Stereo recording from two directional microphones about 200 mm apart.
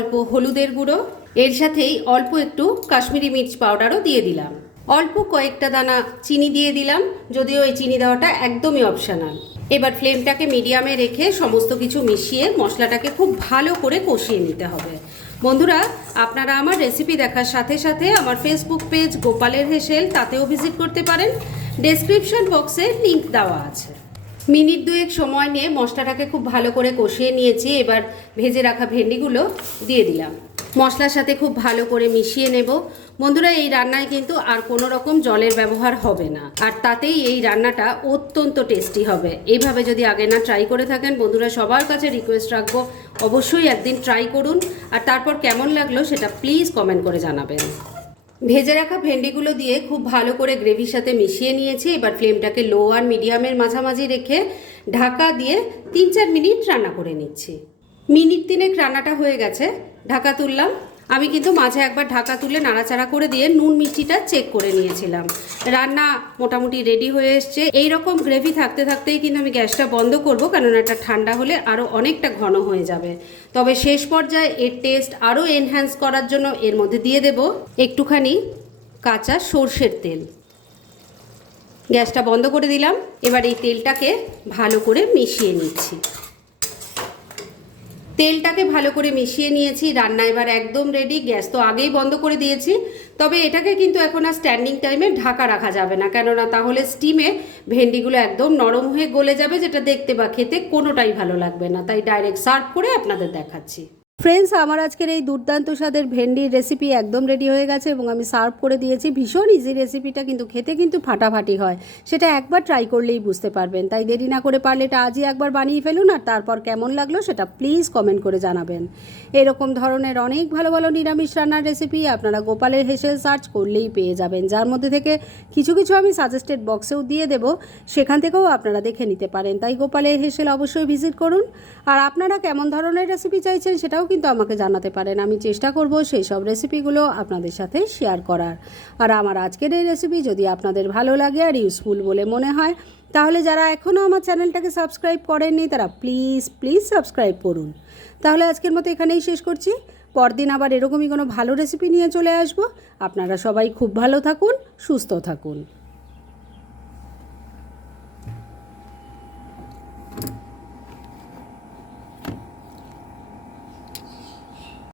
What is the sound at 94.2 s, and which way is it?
A woman's voice, 35° left (ahead or behind).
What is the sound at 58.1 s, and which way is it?
A woman's voice, 35° left (ahead or behind).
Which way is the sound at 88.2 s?
35° left (ahead or behind).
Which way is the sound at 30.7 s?
50° left (ahead or behind).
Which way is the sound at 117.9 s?
15° right (ahead or behind).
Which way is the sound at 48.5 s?
35° left (ahead or behind).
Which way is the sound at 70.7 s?
50° left (ahead or behind).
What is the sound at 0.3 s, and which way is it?
A woman's voice, 40° left (ahead or behind).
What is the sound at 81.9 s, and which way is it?
A woman's voice, 35° left (ahead or behind).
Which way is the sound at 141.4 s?
15° right (ahead or behind).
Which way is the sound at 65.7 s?
50° left (ahead or behind).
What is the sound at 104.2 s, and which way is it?
A woman's voice, 15° right (ahead or behind).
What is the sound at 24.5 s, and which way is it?
A woman's voice, 40° left (ahead or behind).